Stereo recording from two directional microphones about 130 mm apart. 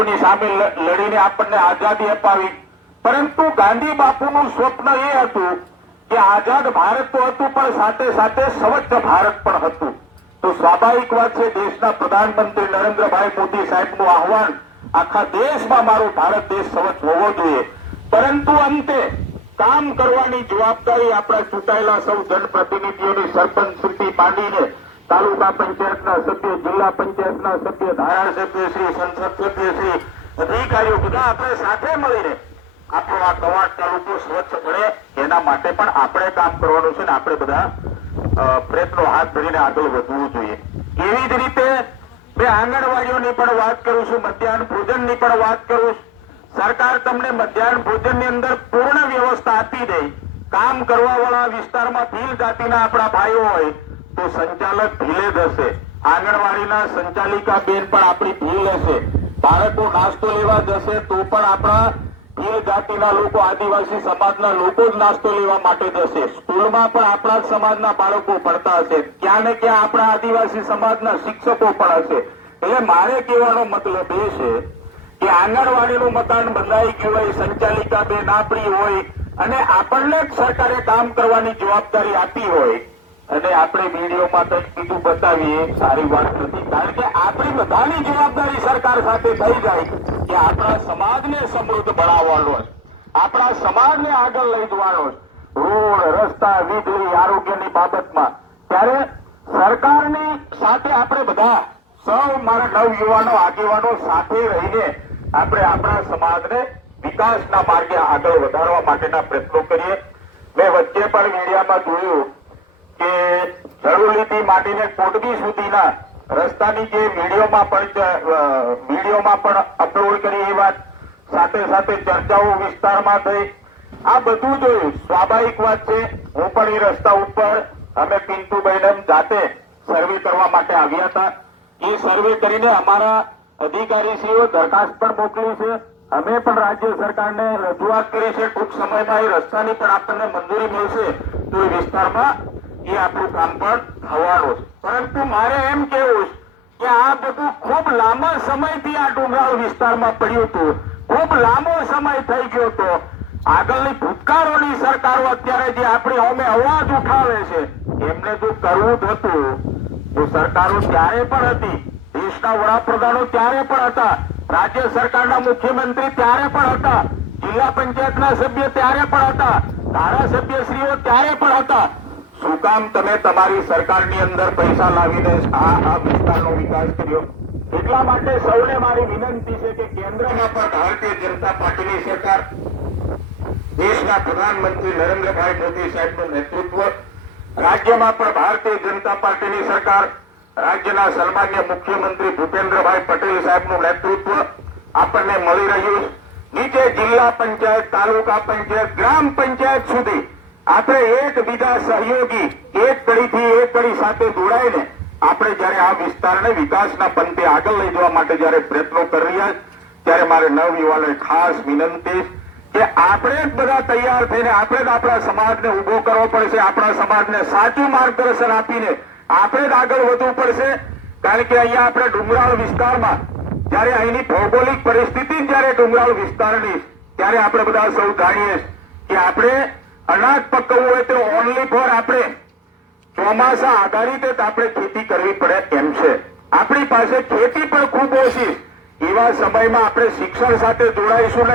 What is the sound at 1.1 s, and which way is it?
Speech, 40° right (ahead or behind).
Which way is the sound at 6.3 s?
40° right (ahead or behind).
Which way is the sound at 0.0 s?
40° right (ahead or behind).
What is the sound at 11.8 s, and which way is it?
Speech, 35° right (ahead or behind).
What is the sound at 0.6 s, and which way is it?
Speech, 25° right (ahead or behind).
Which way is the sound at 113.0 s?
30° right (ahead or behind).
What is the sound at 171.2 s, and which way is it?
Speech, 50° right (ahead or behind).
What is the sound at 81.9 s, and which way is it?
Speech, 50° right (ahead or behind).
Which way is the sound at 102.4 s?
30° right (ahead or behind).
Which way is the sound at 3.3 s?
15° right (ahead or behind).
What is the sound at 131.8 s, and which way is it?
A man's voice, 50° right (ahead or behind).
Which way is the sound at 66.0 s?
50° right (ahead or behind).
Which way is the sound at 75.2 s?
45° right (ahead or behind).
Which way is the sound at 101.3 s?
45° right (ahead or behind).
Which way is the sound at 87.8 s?
45° right (ahead or behind).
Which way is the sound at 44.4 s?
5° right (ahead or behind).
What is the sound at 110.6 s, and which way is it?
Radio, 25° right (ahead or behind).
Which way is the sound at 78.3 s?
15° right (ahead or behind).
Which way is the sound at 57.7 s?
50° right (ahead or behind).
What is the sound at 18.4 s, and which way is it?
A man's voice, 50° right (ahead or behind).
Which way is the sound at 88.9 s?
45° right (ahead or behind).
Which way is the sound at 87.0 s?
45° right (ahead or behind).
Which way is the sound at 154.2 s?
25° right (ahead or behind).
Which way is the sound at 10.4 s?
30° right (ahead or behind).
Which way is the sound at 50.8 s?
5° right (ahead or behind).